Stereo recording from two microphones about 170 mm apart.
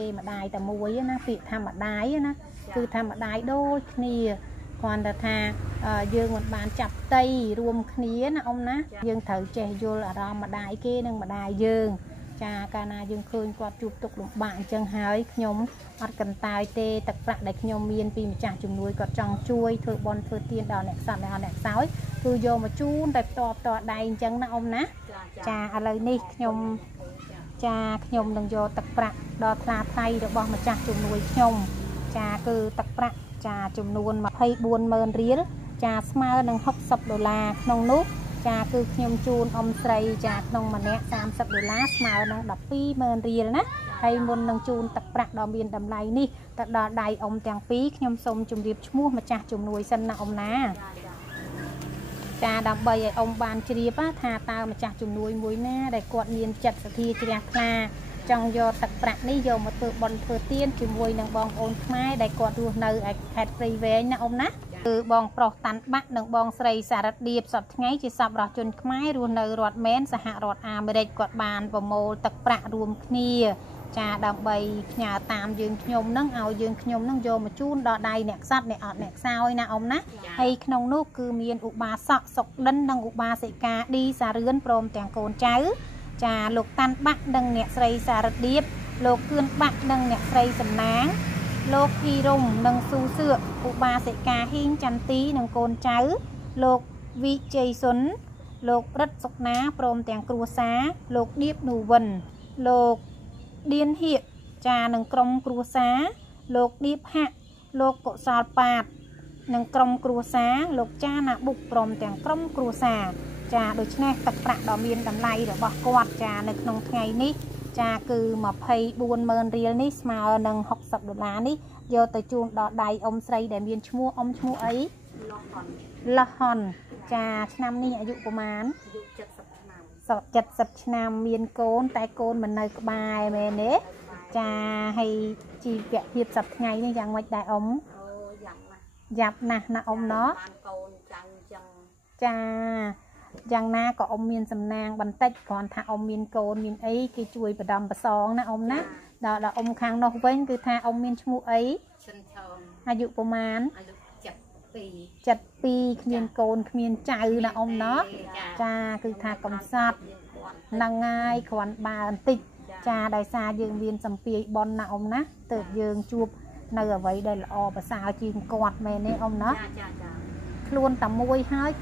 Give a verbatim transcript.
mà đài tầm muối á, việc tham mà đái á, cứ tham mà đái đôi kia còn là thà dương một bàn chập tay rùm khía nè ông ná dương thử trẻ vô là đó mà đái kia nâng mà đài dương cha ca na dương khơi qua chụp tục lục bạn chân hái nhóm hoạt cần tài tê tật bạc để nhóm miên vì mà chả chùm nuôi có tròn chuối thử bon thử tiên đào nẹt sạt nẹt nẹt sói cứ vô mà chun đẹp to to đầy chân nè ông ná cha à lời ní nhóm cha nhóm đừng vô tật bạc đo là tay được bon mà chả chùm nuôi nhóm cha cứ tật bạc cha chùm nuôi mà hay buồn mơn riết cha smile đừng hốc sập đô la nông nút cha cứ nhom chun om sray cha nông mà nè sam sập đô la smile nông đập pi mơn riết nè hay muốn nông chun tật bạc đo miền đầm lầy ní tật đo đầy ông tàng pí nhom sông chùm riệp mua mà cha chùm nuôi sân nè ông ná cha đập bầy ông bàn riệp á thà tao mà cha chùm nuôi muối nè để quạt miền chật thì chia kha trong do tật bạc ní vô một từ bòn thừa tiên chỉ mùi nâng bong ôn mai để quạt ruột nơi hạt free về nè ông ná từ bong pro tán bắt nâng bong sray xả rật điệp sọt ngay chỉ sọt đỏ chun mai ruột nơi ruột mến xã hạ ruột à mới đây quạt bàn và mồ tật bạc ruột kia cha đầm bầy nhà tạm dương nhôm nâng ao dương nhôm nâng vô mà chun đỏ đầy nẹt sắt nẹt ọt nẹt sao nè ông ná hay nông nốt cứ miền u ba sọt sọc đân nâng u ba sợi cá đi xả rươn prom tàng cồn cháu cha lục tan bắt đằng nẹt sray xả rật điệp lục cươn bắt đằng nẹt sray sầm náng lục y rùng nâng su sữa u ba sợi cá hin chăn tí nâng cồn cháu lục vị chây xuân lục rất sọc ná prom tàng cua xá lục điệp nụ vần lục điên hiện cha nâng krong cua xá lục điệp hạ lục cọ sọt bạt nâng krong cua xá lục cha nạ bục prom tàng krong cua xá cha đối với tập bạc đỏ miên đầm lầy rồi bỏ quạt cha nực nông ngày ní cha cứ mà pay buôn mơn riêng ní mà nâng học sập đột lá ní vô tới chuông đỏ đầy ông xây để miên mua ông mua ấy là hòn cha năm ní dụ của mán sọt chật sập nam miên côn tay côn mình nơi bài mẹ nế cha hay chỉ vẽ hiệp sập ngày như dạng ngoạch đại ống dạp nè là ông nó cha giang na có ông miên sầm nang bắn tách còn thà ông miên côn miên ấy cái chuối và đầm và song na ông ná đó là ông khang nô với cứ thà ông miên mua ấy hai dụ của mán chặt pi miên côn miên chai là ông nó cha cứ thà cầm sát năng ngay còn bà tịch cha đại xa dương miên sầm pi bon na ông ná tự dương chuột nơi ở vậy đây là o và sao chim quạt mẹ nè ông nó luôn tầm môi hơi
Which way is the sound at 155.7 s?
20° left (ahead or behind).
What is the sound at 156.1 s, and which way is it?
A woman's voice, 10° left (ahead or behind).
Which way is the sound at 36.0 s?
20° left (ahead or behind).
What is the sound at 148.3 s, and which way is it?
Speech, 20° left (ahead or behind).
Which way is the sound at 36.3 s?
Centre (ahead or behind).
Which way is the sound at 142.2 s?
15° left (ahead or behind).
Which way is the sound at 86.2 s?
Centre (ahead or behind).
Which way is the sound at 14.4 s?
5° left (ahead or behind).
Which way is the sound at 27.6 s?
Centre (ahead or behind).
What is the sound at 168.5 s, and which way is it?
A woman's voice, 15° left (ahead or behind).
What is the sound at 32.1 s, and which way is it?
A woman's voice, 5° left (ahead or behind).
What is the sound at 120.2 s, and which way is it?
A woman's voice, 15° left (ahead or behind).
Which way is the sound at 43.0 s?
Centre (ahead or behind).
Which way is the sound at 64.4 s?
Centre (ahead or behind).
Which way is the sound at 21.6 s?
5° left (ahead or behind).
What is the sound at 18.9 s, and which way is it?
Speech, 10° left (ahead or behind).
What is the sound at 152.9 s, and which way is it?
A woman's voice, 10° left (ahead or behind).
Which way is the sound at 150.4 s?
Centre (ahead or behind).